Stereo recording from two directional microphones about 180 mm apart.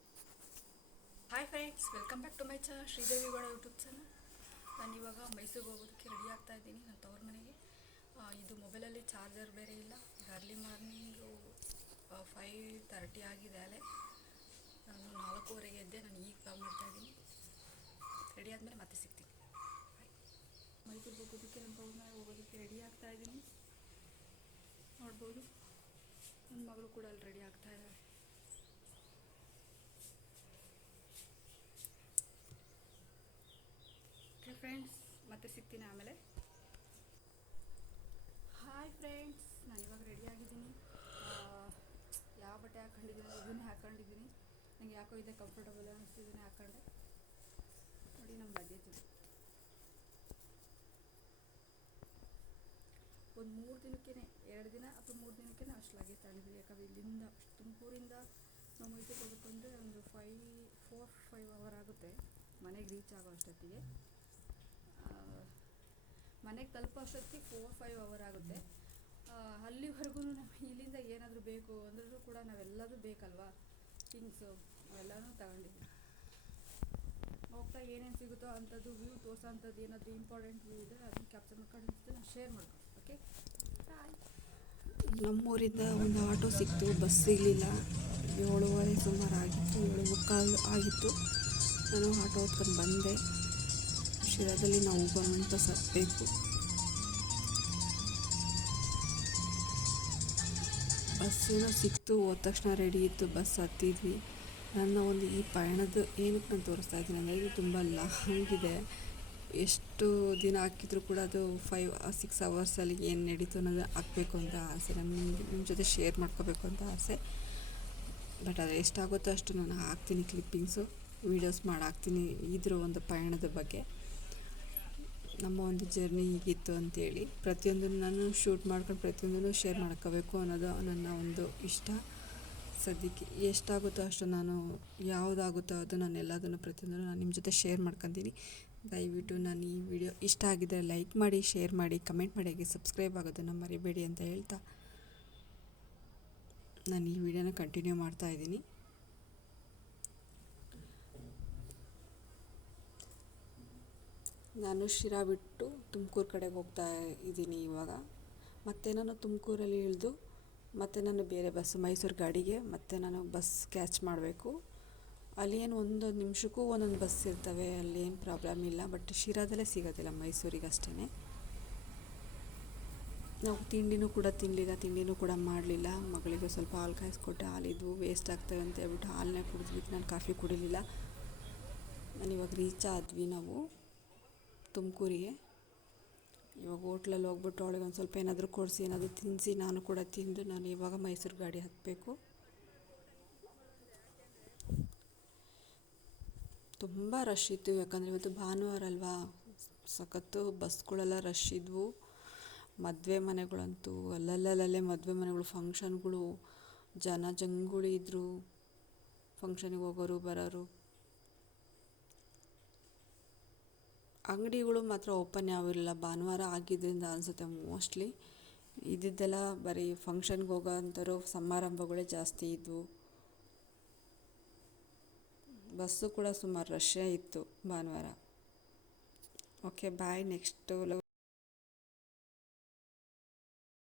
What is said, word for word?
Hi friends, welcome back to my channel Sridevi Gowda YouTube channel. ನಾನು ಇವಾಗ ಮೈಸೂರಿಗೆ ಹೋಗೋದಕ್ಕೆ ರೆಡಿ ಆಗ್ತಾ ಇದ್ದೀನಿ ನನ್ನ ತವ್ರ ಮನೆಗೆ. ಇದು ಮೊಬೈಲಲ್ಲಿ ಚಾರ್ಜರ್ ಬೇರೆ ಇಲ್ಲ. ಈಗ ಅರ್ಲಿ ಮಾರ್ನಿಂಗು ಫೈವ್ ತರ್ಟಿ ಆಗಿದೆ. ಅಲ್ಲೇ ನಾನು ನಾಲ್ಕೂವರೆಗೆ ಎದ್ದೆ. ನಾನು ಈಗ ಬ್ಲಾಗ್ ಮಾಡ್ತಾಯಿದ್ದೀನಿ. ರೆಡಿ ಆದಮೇಲೆ ಮತ್ತೆ ಸಿಗ್ತೀನಿ. ಮೈಸೂರಿಗೆ ಹೋಗೋದಕ್ಕೆ ನನ್ನ ತವ್ರ ಮನೆಗೆ ಹೋಗೋದಕ್ಕೆ ರೆಡಿ ಆಗ್ತಾಯಿದ್ದೀನಿ. ನೋಡ್ಬೋದು, ನನ್ನ ಮಗಳು ಕೂಡ ಅಲ್ಲಿ ರೆಡಿ ಆಗ್ತಾ ಇದ್ದಾರೆ. ಓಕೆ ಫ್ರೆಂಡ್ಸ್, ಮತ್ತೆ ಸಿಗ್ತೀನಿ ಆಮೇಲೆ. ಹಾಯ್ ಫ್ರೆಂಡ್ಸ್, ನಾನು ಇವಾಗ ರೆಡಿಯಾಗಿದ್ದೀನಿ. ಯಾವ ಬಟ್ಟೆ ಹಾಕ್ಕೊಂಡಿದ್ದೀನಿ ಇದನ್ನೇ ಹಾಕ್ಕೊಂಡಿದ್ದೀನಿ. ನನಗೆ ಯಾಕೋ ಇದೆ ಕಂಫರ್ಟಬಲ್ ಅನ್ನಿಸ್ತಿದ್ದೀನಿ ಹಾಕ್ಕೊಂಡೆ. ನೋಡಿ ನಮ್ಮ ಲಗೇಜ್ ಇದೆ. ಒಂದು ಮೂರು ದಿನಕ್ಕೆ ಎರಡು ದಿನ ಅಥವಾ ಮೂರು ದಿನಕ್ಕೆ ಅಷ್ಟು ಲಗೇಜ್ ತಗೊಂಡಿದ್ವಿ. ಯಾಕಂದರೆ ಇಲ್ಲಿಂದ ತುಮಕೂರಿಂದ ನಾವು ಮೈಸೂರಿಗೆ ಹೋಗ್ಬೇಕಂದ್ರೆ ಒಂದು ಫೈ ಫೋರ್ ಫೈವ್ ಅವರ್ ಆಗುತ್ತೆ ಮನೆಗೆ ರೀಚ್ ಆಗೋ ಅಷ್ಟೊತ್ತಿಗೆ. ಮನೆಗೆ ತಲುಪೋ ಅಷ್ಟೊತ್ತಿಗೆ ಫೋರ್ ಫೈವ್ ಅವರ್ ಆಗುತ್ತೆ. ಅಲ್ಲಿವರೆಗೂ ನಾವು ಇಲ್ಲಿಂದ ಏನಾದರೂ ಬೇಕು ಅಂದ್ರೂ ಕೂಡ ನಾವೆಲ್ಲದೂ ಬೇಕಲ್ವಾ, ಥಿಂಗ್ಸು ಅವೆಲ್ಲನೂ ತಗೊಂಡಿದ್ವಿ. ಹೋಗ್ತಾ ಏನೇನು ಸಿಗುತ್ತೋ ಅಂಥದ್ದು ವ್ಯೂ ತೋರಿಸೋ ಅಂಥದ್ದು ಏನಾದರೂ ಇಂಪಾರ್ಟೆಂಟ್ ವ್ಯೂ ಇದೆ ಅದನ್ನು ಕ್ಯಾಪ್ಚರ್ ಮಾಡ್ಕೊಂಡು ನಾನು ಶೇರ್ ಮಾಡ್ಕೊಂಡು. ಓಕೆ, ಬಾಯ್. ನಮ್ಮೂರಿಂದ ಒಂದು ಆಟೋ ಸಿಕ್ತು, ಬಸ್ ಸಿಗಲಿಲ್ಲ. ಏಳುವರೆ ಸುಮಾರು ಆಗಿತ್ತು, ಏಳು ಮುಕ್ಕಾಲು ಆಗಿತ್ತು. ನಾನು ಆಟೋ ಹೊತ್ಕೊಂಡು ಬಂದೆ. ಶಿರಾದಲ್ಲಿ ನಾವು ಬರುವಂಥ ಸತ್ತಬೇಕು. ಬಸ್ಸೇನೋ ಸಿಕ್ತು, ಹೋದ ತಕ್ಷಣ ರೆಡಿ ಇತ್ತು, ಬಸ್ ಹತ್ತಿದ್ವಿ. ನನ್ನ ಒಂದು ಈ ಪಯಣದ ಏನಕ್ಕೆ ನಾನು ತೋರಿಸ್ತಾ ಇದ್ದೀನಿ ಅಂದರೆ ಇದು ತುಂಬ ಲಾಂಗ್ ಇದೆ. ಎಷ್ಟು ದಿನ ಹಾಕಿದ್ರು ಕೂಡ ಅದು ಫೈವ್ ಸಿಕ್ಸ್ ಅವರ್ಸಲ್ಲಿ ಏನು ನಡೀತು ಅನ್ನೋದು ಹಾಕಬೇಕು ಅಂತ ಆಸೆ. ನನ್ನ ನಿಮ್ಮ ಜೊತೆ ಶೇರ್ ಮಾಡ್ಕೋಬೇಕು ಅಂತ ಆಸೆ. ಬಟ್ ಅದು ಎಷ್ಟಾಗುತ್ತೋ ಅಷ್ಟು ನಾನು ಹಾಕ್ತೀನಿ, ಕ್ಲಿಪ್ಪಿಂಗ್ಸು ವೀಡಿಯೋಸ್ ಮಾಡಿ ಹಾಕ್ತೀನಿ ಇದ್ರ ಒಂದು ಪಯಣದ ಬಗ್ಗೆ. ನಮ್ಮ ಒಂದು ಜರ್ನಿ ಹೀಗಿತ್ತು ಅಂಥೇಳಿ ಪ್ರತಿಯೊಂದನ್ನು ನಾನು ಶೂಟ್ ಮಾಡ್ಕೊಂಡು ಪ್ರತಿಯೊಂದನ್ನು ಶೇರ್ ಮಾಡ್ಕೋಬೇಕು ಅನ್ನೋದು ನನ್ನ ಒಂದು ಇಷ್ಟ. ಸದ್ಯಕ್ಕೆ ಎಷ್ಟಾಗುತ್ತೋ ಅಷ್ಟು ನಾನು ಯಾವುದಾಗುತ್ತೋ ಅದು ನಾನು ಎಲ್ಲದನ್ನು ಪ್ರತಿಯೊಂದನ್ನು ನಾನು ನಿಮ್ಮ ಜೊತೆ ಶೇರ್ ಮಾಡ್ಕೊತೀನಿ. ದಯವಿಟ್ಟು ನಾನು ಈ ವಿಡಿಯೋ ಇಷ್ಟ ಆಗಿದ್ದರೆ ಲೈಕ್ ಮಾಡಿ, ಶೇರ್ ಮಾಡಿ, ಕಮೆಂಟ್ ಮಾಡಿ, ಹಾಗೆ ಸಬ್ಸ್ಕ್ರೈಬ್ ಆಗೋದನ್ನು ಮರಿಬೇಡಿ ಅಂತ ಹೇಳ್ತಾ ನಾನು ಈ ವಿಡಿಯೋನ ಕಂಟಿನ್ಯೂ ಮಾಡ್ತಾಯಿದ್ದೀನಿ. ನಾನು ಶಿರಾ ಬಿಟ್ಟು ತುಮಕೂರು ಕಡೆಗೆ ಹೋಗ್ತಾ ಇದ್ದೀನಿ ಇವಾಗ. ಮತ್ತು ನಾನು ತುಮಕೂರಲ್ಲಿ ಇಳಿದು ಮತ್ತು ನಾನು ಬೇರೆ ಬಸ್ಸು ಮೈಸೂರು ಗಾಡಿಗೆ ಮತ್ತು ನಾನು ಬಸ್ ಕ್ಯಾಚ್ ಮಾಡಬೇಕು. ಅಲ್ಲಿ ಏನು ಒಂದೊಂದು ನಿಮಿಷಕ್ಕೂ ಒಂದೊಂದು ಬಸ್ ಇರ್ತವೆ, ಅಲ್ಲಿ ಏನು ಪ್ರಾಬ್ಲಮ್ ಇಲ್ಲ. ಬಟ್ ಶಿರಾದಲ್ಲೇ ಸಿಗೋದಿಲ್ಲ, ಮೈಸೂರಿಗೆ ಅಷ್ಟೇ. ನಾವು ತಿಂಡಿನೂ ಕೂಡ ತಿನ್ನಲಿಲ್ಲ, ತಿಂಡಿನೂ ಕೂಡ ಮಾಡಲಿಲ್ಲ. ಮಗಳಿಗೆ ಸ್ವಲ್ಪ ಹಾಲು ಕಾಯಿಸ್ಕೊಟ್ಟೆ. ಹಾಲಿದ್ವು ವೇಸ್ಟ್ ಆಗ್ತವೆ ಅಂತ ಹೇಳ್ಬಿಟ್ಟು ಹಾಲನ್ನೇ ಕುಡಿದ್ವಿ. ನಾನು ಕಾಫಿ ಕುಡಿಲಿಲ್ಲ. ನಾನು ಇವಾಗ ರೀಚ್ ಆದ್ವಿ ನಾವು ತುಮಕೂರಿಗೆ. ಇವಾಗ ಹೋಟ್ಲಲ್ಲಿ ಹೋಗ್ಬಿಟ್ಟು ಅವಳಿಗೆ ಒಂದು ಸ್ವಲ್ಪ ಏನಾದರೂ ಕೊಡಿಸಿ ಏನಾದರೂ ತಿನ್ನಿಸಿ ನಾನು ಕೂಡ ತಿಂದು ನಾನು ಇವಾಗ ಮೈಸೂರು ಗಾಡಿ ಹತ್ತಬೇಕು. ತುಂಬ ರಶ್ ಇತ್ತು, ಯಾಕಂದರೆ ಇವತ್ತು ಭಾನುವಾರ ಅಲ್ವಾ, ಸಖತ್ತು ಬಸ್ಗಳೆಲ್ಲ ರಶ್ ಇದ್ವು. ಮದುವೆ ಮನೆಗಳಂತೂ ಅಲ್ಲಲ್ಲಲ್ಲೇ ಮದುವೆ ಮನೆಗಳು, ಫಂಕ್ಷನ್ಗಳು, ಜನ ಜಂಗುಳಿ ಇದ್ದರು. ಫಂಕ್ಷನಿಗೆ ಹೋಗೋರು ಬರೋರು. ಅಂಗಡಿಗಳು ಮಾತ್ರ ಓಪನ್ ಯಾವಿರಲಿಲ್ಲ, ಭಾನುವಾರ ಆಗಿದ್ದರಿಂದ ಅನಿಸುತ್ತೆ ಮೋಸ್ಟ್ಲಿ. ಇದ್ದಿದ್ದೆಲ್ಲ ಬರೀ ಫಂಕ್ಷನ್ಗೆ ಹೋಗೋ ಅಂಥವ್ರು, ಸಮಾರಂಭಗಳೇ ಜಾಸ್ತಿ ಇದ್ವು. ಬಸ್ಸು ಕೂಡ ಸುಮಾರು ರಶ್ಶೇ ಇತ್ತು ಭಾನುವಾರ. Okay bye. ನೆಕ್ಸ್ಟು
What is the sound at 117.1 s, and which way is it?
Speech, 40° left (ahead or behind).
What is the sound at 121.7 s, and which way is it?
A woman's voice, 45° left (ahead or behind).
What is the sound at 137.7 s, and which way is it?
A woman's voice, 40° left (ahead or behind).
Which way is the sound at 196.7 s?
35° left (ahead or behind).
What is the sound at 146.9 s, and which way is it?
Speech, 45° left (ahead or behind).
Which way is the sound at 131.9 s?
35° left (ahead or behind).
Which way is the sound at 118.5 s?
40° left (ahead or behind).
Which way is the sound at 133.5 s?
35° left (ahead or behind).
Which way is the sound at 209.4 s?
30° left (ahead or behind).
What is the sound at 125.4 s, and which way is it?
Speech, 40° left (ahead or behind).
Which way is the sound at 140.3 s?
50° left (ahead or behind).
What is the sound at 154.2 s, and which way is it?
Speech, 30° left (ahead or behind).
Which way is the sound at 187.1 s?
40° left (ahead or behind).